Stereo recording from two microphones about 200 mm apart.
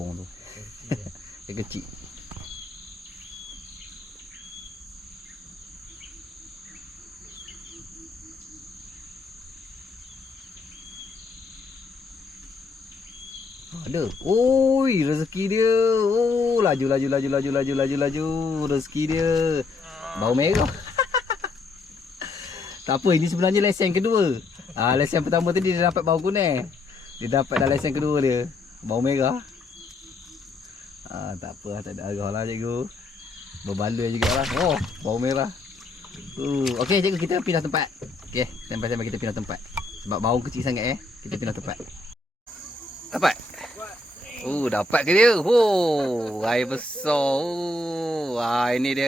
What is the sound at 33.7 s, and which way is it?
Cricket, 15° right (ahead or behind).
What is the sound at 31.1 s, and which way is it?
Speech, 15° right (ahead or behind).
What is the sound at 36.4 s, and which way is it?
Speech, 5° right (ahead or behind).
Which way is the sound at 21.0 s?
20° right (ahead or behind).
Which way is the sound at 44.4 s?
5° left (ahead or behind).